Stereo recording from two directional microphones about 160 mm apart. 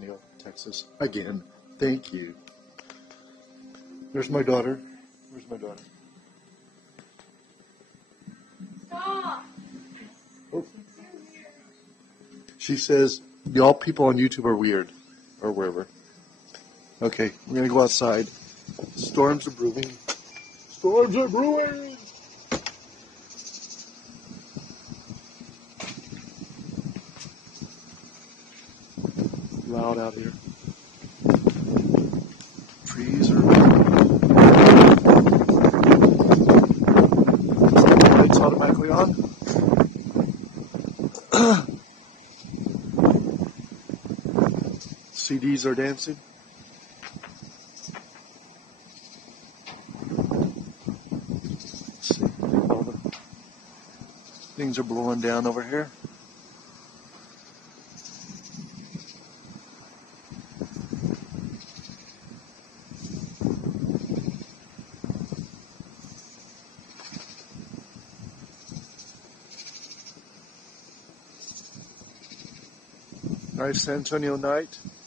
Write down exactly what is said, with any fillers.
Texas. Again, thank you. There's my daughter. Where's my daughter? Stop. Oh. She says, y'all people on YouTube are weird. Or wherever. Okay, we're going to go outside. Storms are brewing. Storms are brewing! Loud out here. Trees are... Lights automatically on. C Ds are dancing. Let's see. All the things are blowing down over here. Nice San Antonio night.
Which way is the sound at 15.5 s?
20° left (ahead or behind).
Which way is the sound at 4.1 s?
10° left (ahead or behind).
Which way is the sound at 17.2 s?
20° left (ahead or behind).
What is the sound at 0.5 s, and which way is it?
Speech, 35° left (ahead or behind).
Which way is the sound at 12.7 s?
30° left (ahead or behind).